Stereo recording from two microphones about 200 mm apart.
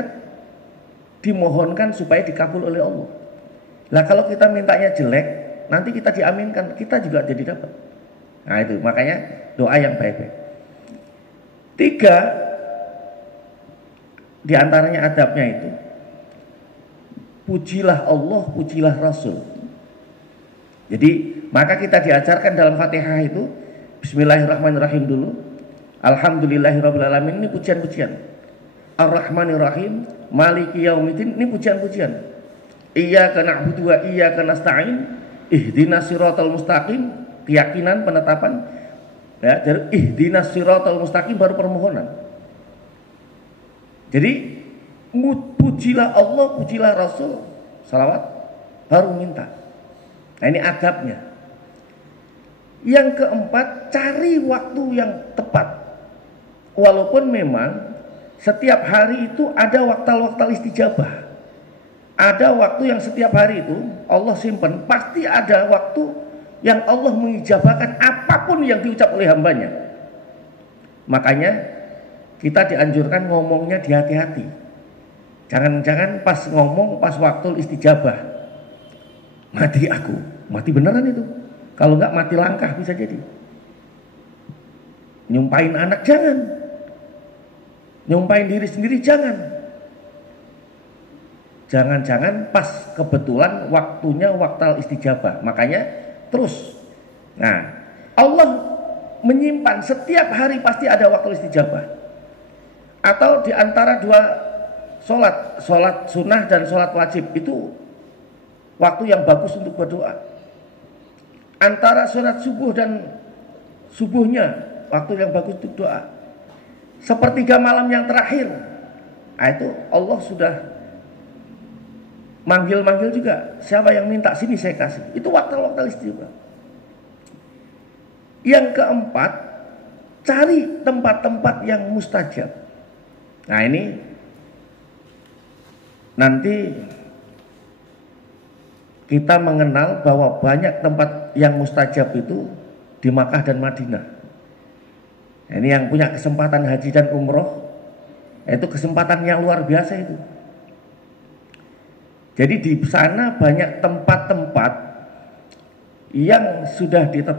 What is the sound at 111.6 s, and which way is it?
A man's voice, 45° left (ahead or behind).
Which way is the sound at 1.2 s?
45° left (ahead or behind).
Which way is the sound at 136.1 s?
45° left (ahead or behind).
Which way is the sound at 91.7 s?
45° left (ahead or behind).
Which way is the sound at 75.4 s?
45° left (ahead or behind).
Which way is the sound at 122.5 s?
45° left (ahead or behind).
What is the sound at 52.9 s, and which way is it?
A woman's voice, 45° left (ahead or behind).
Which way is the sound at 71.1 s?
45° left (ahead or behind).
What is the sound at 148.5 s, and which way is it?
A man's voice, 45° left (ahead or behind).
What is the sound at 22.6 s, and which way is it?
A man's voice, 45° left (ahead or behind).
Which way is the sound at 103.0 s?
45° left (ahead or behind).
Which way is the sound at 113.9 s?
45° left (ahead or behind).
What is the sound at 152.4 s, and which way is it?
A man's voice, 45° left (ahead or behind).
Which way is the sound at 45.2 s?
45° left (ahead or behind).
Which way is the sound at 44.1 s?
45° left (ahead or behind).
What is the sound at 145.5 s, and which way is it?
A man's voice, 45° left (ahead or behind).